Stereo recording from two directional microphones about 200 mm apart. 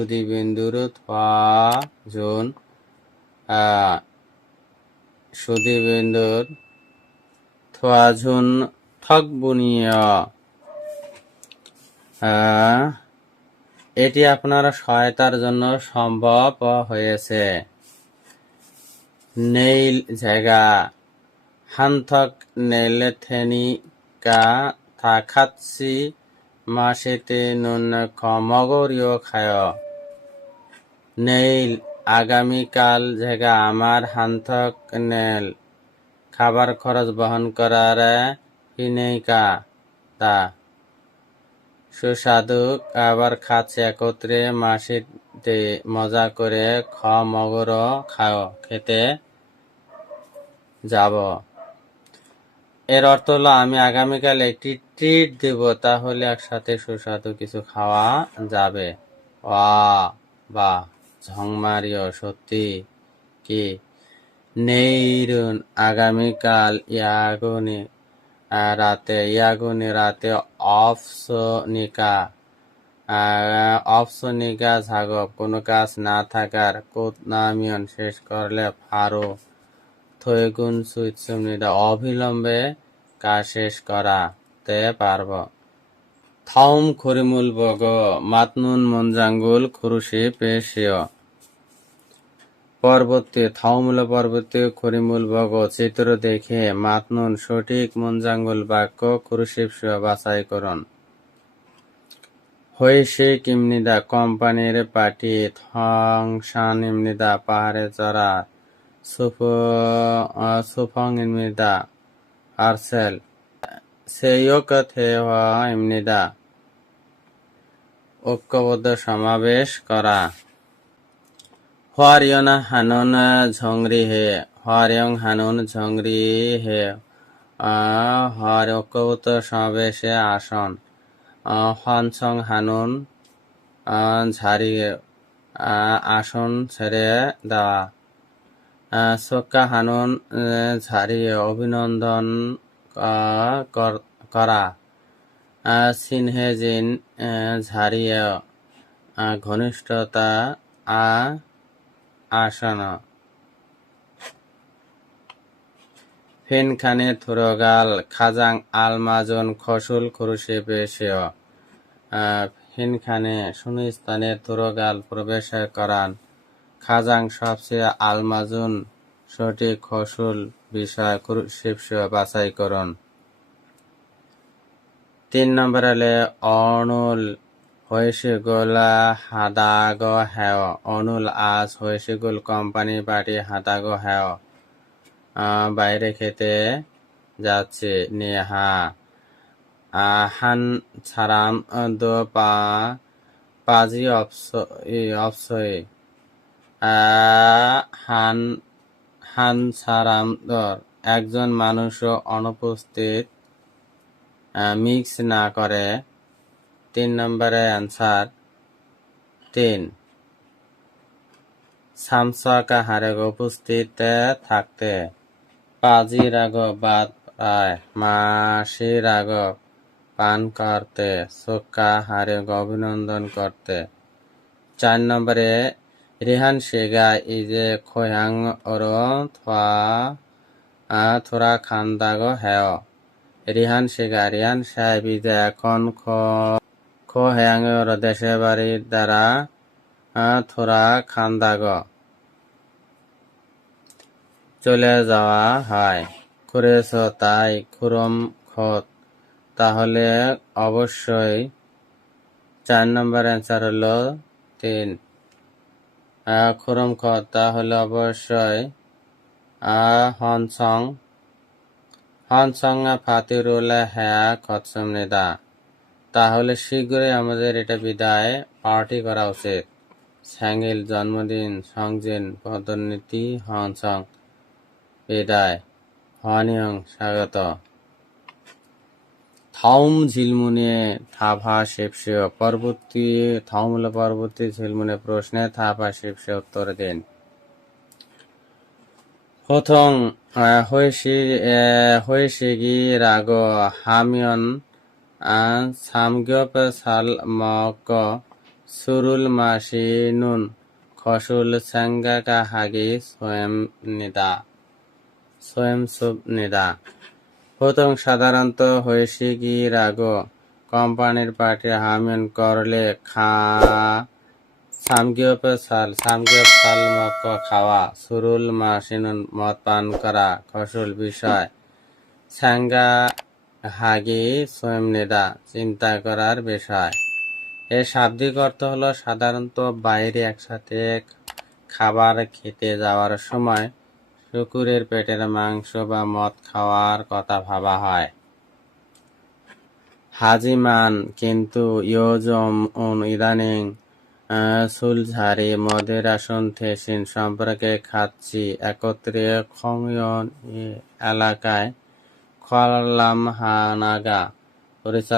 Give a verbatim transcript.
যদি বিন্দুর উৎপাদন সুদি বিন্দুর থোয়াঝুন ঠক বুনিয়া, এটি আপনার সহায়তার জন্য সম্ভব হয়েছে। নেইল জায়গা হানথক নেইল থেনি কা থাকাচ্ছি মাসেতে নুন কমগরিও খায়। নেইল আগামীকাল জায়গা আমার হানথক নেল খাবার খরচ বহন করার হিনেকা তা সুস্বাদু খাবার খাচ্ছে একত্রে মাসিতে মজা করে খ মগর খাও খেতে যাব। এর অর্থ হলো আমি আগামীকাল একটি ট্রিট দেব, তাহলে একসাথে সুস্বাদু কিছু খাওয়া যাবে। ওয়া বা ঝংমারিও সত্যি কি নেইরুন আগামীকাল ইয়াগুনি রাতে ইয়াগুনি রাতে অফসনিকা অফসনিকা ঝাগব কোনো কাজ না থাকার কোতনামিয়ন শেষ করলে ফারো থৈগুন সুইৎসুমনিদা অবিলম্বে কাজ শেষ করাতে পারব। থাউম খরিমুল বগ মাতনুন মনজাঙ্গুল খুরুশি পেশিয় পরবর্তী থাউমুল পরবর্তী খরিমুল বগ চিত্র দেখে মাতনুন সঠিক মনজাঙ্গুল বাক্য খুরুশিপসিয় বাছাই করুন। হইসে কিমনিদা কোম্পানির পার্টি থংশান ইমনিদা পাহাড়ে চড়া সুফং ইমনিদা আরসেল সেয়ক থেওয়া ইমনিদা ঐক্যবদ্ধ সমাবেশ করা। হরিয়না হানুন ঝংরি হে হরিয়ং হানুন ঝংরি হে হর ঐক্যবদ্ধ সমাবেশে আসন। হনসং হানুন ঝাড়ি আসন ছেড়ে দেওয়া। সোক্কা হানুন ঝাড়িয়ে অভিনন্দন করা। সিনহেজিন ঝাড়িয়ে ঘনিষ্ঠতা আসন। ফিনখানে থুরগাল খাজাং আলমাজন খসুল খুরুশে পেশিয় ফিনখানে সুনিস্তানের থুরগাল প্রবেশ করান। খাজাং সবচেয়ে আলমাজুন সঠিক খসুল বিষয় খুরুশিপসিয় বাছাই করুন। তিন নম্বর হলে অনুল হয়েছে গোলা হাদাগ হ্যাও অনুল আজ হয়েছে গোল কোম্পানি পার্টি হাদাগ হ্যাও বাইরে খেতে যাচ্ছে নেহা। হান ছাড়াম দো পা পাজি অপসই হান হানসারামদর একজন মানুষও অনুপস্থিত মিক্স না করে। তিন নম্বরে অ্যান্সার তিন। সামসাকা হারেগ উপস্থিত থাকতে। পাজি রাগ বাদ প্রায়। মাসি রাগ পান করতে। সোকা হারেগ অভিনন্দন করতে। চার নম্বরে রেহান শেগা ইজে খোয়াং ওরো থা থোড়া খান্দাগ হ্যাও। রেহান শেগা রেহান সাহেব ইজে এখন খোয়াং ওর দেশের বাড়ির দ্বারা থোড়া খান্দাগ চলে যাওয়া হয়। করেছ তাই খুরম খত তাহলে অবশ্যই। চার নম্বর অ্যান্সার হলো তিন। খুরম খত তাহলে অবশ্যই। হনসং হনসং ফাতিরুল হ্যা খতসমনিদা তাহলে শীঘ্রই আমাদের এটা বিদায় পার্টি করা উচিত। স্যাঙ্গিল জন্মদিন সংজিন পদোন্নতি হনসং বিদায় হনিয়ং স্বাগত। থাউম ঝিলমুনে থাপা শিবসেও পরবর্তী থাউমল পরবর্তী ঝিলমুনে প্রশ্নে থাপা শিবসে উত্তর দিন। প্রথম হইসি হইসিগি রাগ হামিয়ন সামগ্যপ সাল মক সুরুল মাসি নুন খসুল সাঙ্গাকা হাগি স্বয়ং নিদা স্বয়ং সুব নিদা। প্রথম সাধারণত হইসিগি রাগ কোম্পানির পার্টি হামিয়ন করলে খা সামগ্যপ সাল সামগ্যপ সাল মক খাওয়া সুরুল মাসিনুন মদ পান করা খসুল বিষয় সাঙ্গা হাগি স্বয়ং নিদা চিন্তা করার বিষয়। এর শাব্দিক অর্থ হলো সাধারণত বাইরে একসাথে খাবার খেতে যাওয়ার সময় শুকুরের পেটের মাংস বা মদ খাওয়ার কথা ভাবা হয়। হাজিমান কিন্তু ইয়োজম উন ইদানিং সুলঝারি মদের আসন থেসিন সম্পর্কে খাচ্ছি একত্রে খংয়ন এলাকায় খলাম হানাগা পরিচালনা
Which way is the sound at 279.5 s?
20° left (ahead or behind).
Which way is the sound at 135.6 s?
20° left (ahead or behind).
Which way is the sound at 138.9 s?
15° left (ahead or behind).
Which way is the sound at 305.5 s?
20° left (ahead or behind).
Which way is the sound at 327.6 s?
20° left (ahead or behind).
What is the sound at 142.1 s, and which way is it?
Speech, 15° left (ahead or behind).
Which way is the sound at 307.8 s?
15° left (ahead or behind).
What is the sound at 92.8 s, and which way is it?
Speech, 15° left (ahead or behind).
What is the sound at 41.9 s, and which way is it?
Speech, 20° left (ahead or behind).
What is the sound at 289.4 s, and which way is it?
Speech, 30° left (ahead or behind).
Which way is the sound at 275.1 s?
20° left (ahead or behind).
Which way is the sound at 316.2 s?
Centre (ahead or behind).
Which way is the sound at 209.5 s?
15° left (ahead or behind).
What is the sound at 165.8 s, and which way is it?
Speech, 15° left (ahead or behind).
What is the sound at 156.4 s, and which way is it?
Speech, 15° left (ahead or behind).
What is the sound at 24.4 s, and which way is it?
Speech, 15° left (ahead or behind).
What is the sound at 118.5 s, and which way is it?
Mantra, 15° left (ahead or behind).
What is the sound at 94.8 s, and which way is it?
Speech, 15° left (ahead or behind).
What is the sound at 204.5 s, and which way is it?
Speech, 15° left (ahead or behind).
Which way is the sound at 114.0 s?
15° left (ahead or behind).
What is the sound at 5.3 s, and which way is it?
Speech, 20° left (ahead or behind).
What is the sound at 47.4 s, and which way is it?
Speech, 20° left (ahead or behind).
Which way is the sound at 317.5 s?
25° left (ahead or behind).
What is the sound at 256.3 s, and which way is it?
Speech, 20° left (ahead or behind).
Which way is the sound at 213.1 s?
10° left (ahead or behind).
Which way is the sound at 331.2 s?
Centre (ahead or behind).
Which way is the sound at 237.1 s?
15° left (ahead or behind).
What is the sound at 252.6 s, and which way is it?
Speech, 15° left (ahead or behind).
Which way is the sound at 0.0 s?
20° left (ahead or behind).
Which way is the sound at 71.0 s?
20° left (ahead or behind).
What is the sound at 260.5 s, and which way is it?
Speech, 20° left (ahead or behind).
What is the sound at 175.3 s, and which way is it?
Speech, 15° left (ahead or behind).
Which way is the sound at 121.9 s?
15° left (ahead or behind).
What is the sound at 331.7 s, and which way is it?
Speech, 20° left (ahead or behind).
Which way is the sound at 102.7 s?
15° left (ahead or behind).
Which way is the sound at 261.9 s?
20° left (ahead or behind).